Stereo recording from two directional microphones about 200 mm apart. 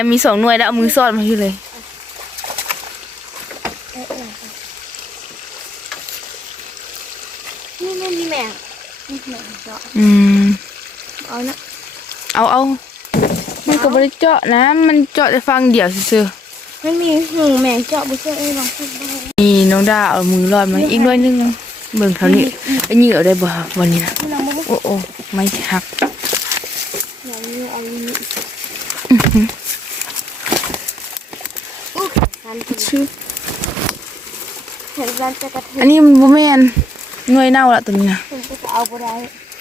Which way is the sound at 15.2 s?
15° left (ahead or behind).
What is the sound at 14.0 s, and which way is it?
Speech, 30° left (ahead or behind).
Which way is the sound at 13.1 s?
50° left (ahead or behind).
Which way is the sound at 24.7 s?
30° left (ahead or behind).